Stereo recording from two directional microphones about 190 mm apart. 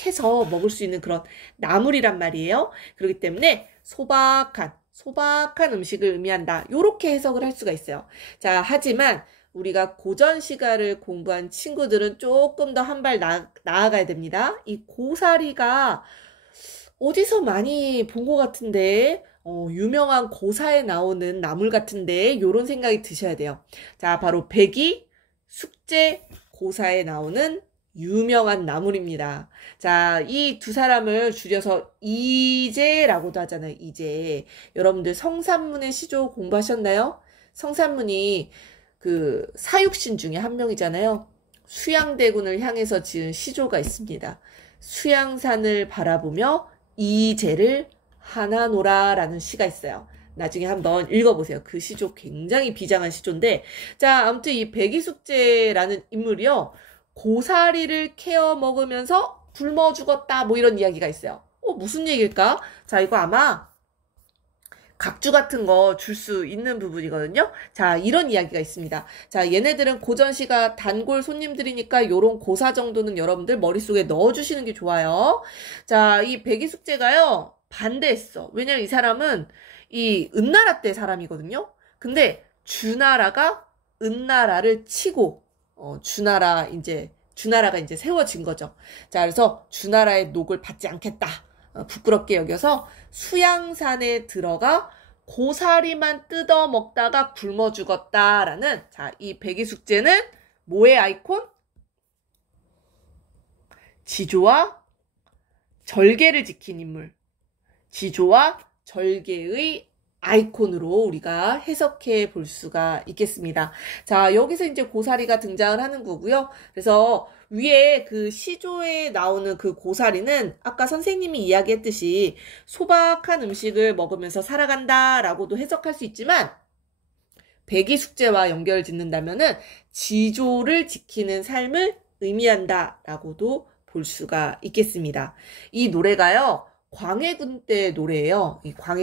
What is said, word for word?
해서 먹을 수 있는 그런 나물이란 말이에요. 그렇기 때문에 소박한, 소박한 음식을 의미한다. 요렇게 해석을 할 수가 있어요. 자, 하지만 우리가 고전시가를 공부한 친구들은 조금 더 한 발 나아가야 됩니다. 이 고사리가 어디서 많이 본 것 같은데, 어, 유명한 고사에 나오는 나물 같은데, 요런 생각이 드셔야 돼요. 자, 바로 백이 숙제 고사에 나오는 유명한 나물입니다. 자, 이 두 사람을 줄여서 이제라고도 하잖아요. 이제. 여러분들 성산문의 시조 공부하셨나요? 성산문이 그 사육신 중에 한 명이잖아요. 수양대군을 향해서 지은 시조가 있습니다. 수양산을 바라보며 이제를 하나노라 라는 시가 있어요. 나중에 한번 읽어보세요. 그 시조 굉장히 비장한 시조인데, 자, 아무튼 이 백이숙제라는 인물이요, 고사리를 캐어 먹으면서 굶어 죽었다, 뭐 이런 이야기가 있어요. 어, 무슨 얘기일까? 자, 이거 아마 각주 같은 거 줄 수 있는 부분이거든요. 자, 이런 이야기가 있습니다. 자, 얘네들은 고전시가 단골 손님들이니까 요런 고사 정도는 여러분들 머릿속에 넣어주시는 게 좋아요. 자, 이 백이숙제가요, 반대했어. 왜냐면 이 사람은 이 은나라 때 사람이거든요. 근데 주나라가 은나라를 치고, 어, 주나라, 이제, 주나라가 이제 세워진 거죠. 자, 그래서 주나라의 녹을 받지 않겠다. 어, 부끄럽게 여겨서 수양산에 들어가 고사리만 뜯어 먹다가 굶어 죽었다라는, 자, 이 백이숙제는 뭐의 아이콘? 지조와 절개를 지킨 인물. 지조와 절개의 아이콘으로 우리가 해석해 볼 수가 있겠습니다. 자, 여기서 이제 고사리가 등장을 하는 거고요. 그래서 위에 그 시조에 나오는 그 고사리는 아까 선생님이 이야기했듯이 소박한 음식을 먹으면서 살아간다라고도 해석할 수 있지만, 백이숙제와 연결을 짓는다면은 지조를 지키는 삶을 의미한다라고도 볼 수가 있겠습니다. 이 노래가요, 광해군 때 노래예요. 이 광해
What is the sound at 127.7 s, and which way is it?
A woman's voice, 25° right (ahead or behind).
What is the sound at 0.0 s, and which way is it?
Speech, 25° right (ahead or behind).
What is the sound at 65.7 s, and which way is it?
Speech, 15° right (ahead or behind).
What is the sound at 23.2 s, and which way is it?
A woman's voice, 25° right (ahead or behind).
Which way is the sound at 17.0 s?
25° right (ahead or behind).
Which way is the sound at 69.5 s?
25° right (ahead or behind).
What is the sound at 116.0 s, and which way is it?
A woman's voice, 25° right (ahead or behind).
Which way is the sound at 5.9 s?
50° right (ahead or behind).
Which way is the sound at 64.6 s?
25° right (ahead or behind).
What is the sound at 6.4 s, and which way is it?
Speech, 20° right (ahead or behind).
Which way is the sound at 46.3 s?
20° right (ahead or behind).